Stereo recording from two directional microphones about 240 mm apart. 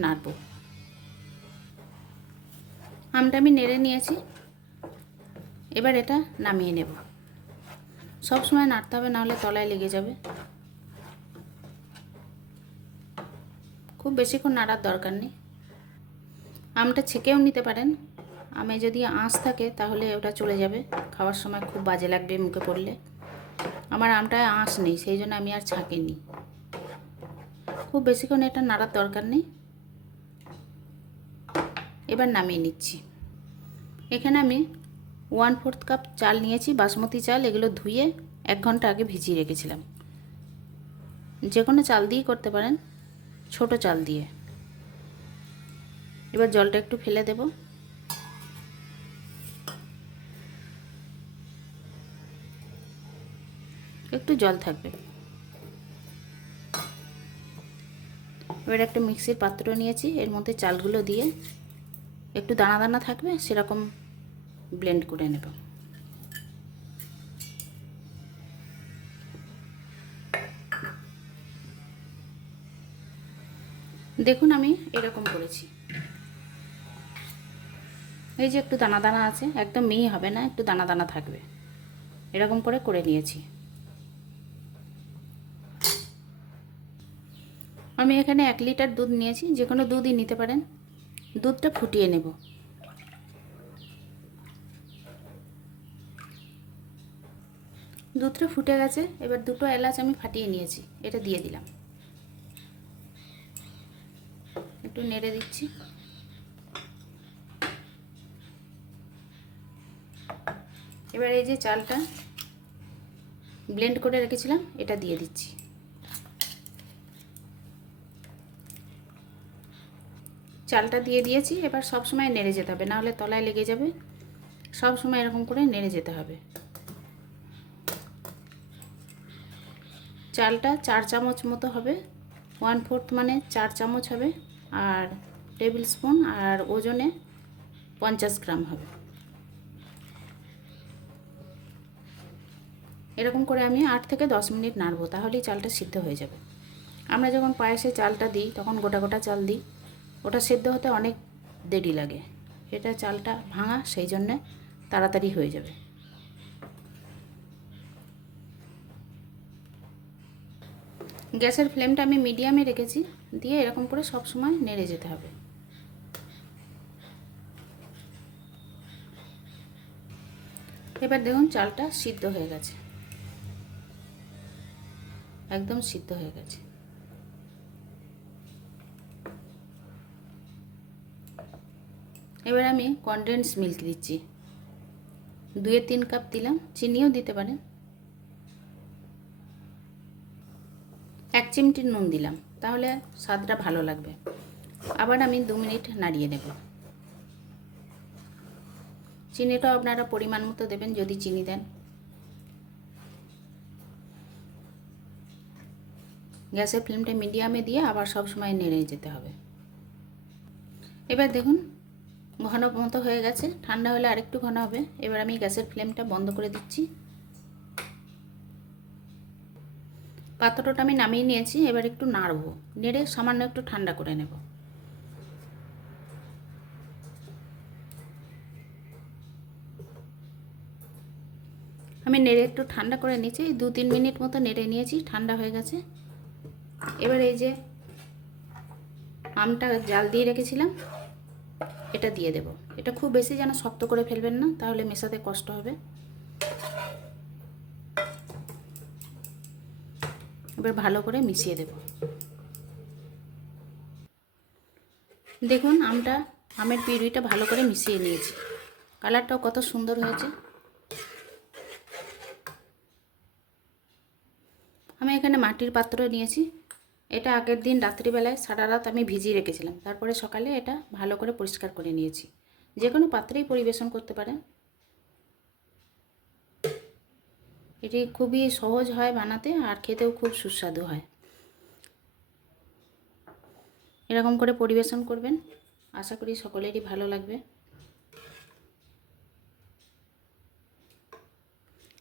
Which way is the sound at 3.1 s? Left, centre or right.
Right.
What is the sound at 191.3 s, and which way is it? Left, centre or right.
A woman's voice, right.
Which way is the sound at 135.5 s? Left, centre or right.
Right.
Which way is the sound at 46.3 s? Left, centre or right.
Right.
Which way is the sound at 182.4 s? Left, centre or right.
Right.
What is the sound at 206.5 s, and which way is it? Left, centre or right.
A woman's voice, right.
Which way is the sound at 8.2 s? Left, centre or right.
Right.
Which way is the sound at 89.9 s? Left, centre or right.
Right.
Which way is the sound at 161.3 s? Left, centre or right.
Right.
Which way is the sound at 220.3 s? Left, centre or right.
Right.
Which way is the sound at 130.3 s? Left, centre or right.
Right.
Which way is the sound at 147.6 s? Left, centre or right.
Right.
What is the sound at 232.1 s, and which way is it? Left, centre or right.
A woman's voice, right.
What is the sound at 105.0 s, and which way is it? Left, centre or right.
A woman's voice, right.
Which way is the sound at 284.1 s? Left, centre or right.
Right.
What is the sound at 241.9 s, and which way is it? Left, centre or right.
Speech, right.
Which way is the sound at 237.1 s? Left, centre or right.
Right.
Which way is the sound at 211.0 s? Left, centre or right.
Right.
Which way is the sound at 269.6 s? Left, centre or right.
Right.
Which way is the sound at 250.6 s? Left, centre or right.
Right.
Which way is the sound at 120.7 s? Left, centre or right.
Right.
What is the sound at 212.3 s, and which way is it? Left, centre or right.
A woman's voice, right.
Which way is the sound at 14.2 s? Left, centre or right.
Right.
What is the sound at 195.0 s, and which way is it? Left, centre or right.
A woman's voice, right.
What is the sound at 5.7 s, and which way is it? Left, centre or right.
A woman's voice, right.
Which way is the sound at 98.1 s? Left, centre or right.
Right.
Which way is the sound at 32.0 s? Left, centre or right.
Right.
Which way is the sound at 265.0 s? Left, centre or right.
Right.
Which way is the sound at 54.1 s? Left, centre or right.
Right.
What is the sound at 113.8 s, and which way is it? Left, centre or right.
A woman's voice, right.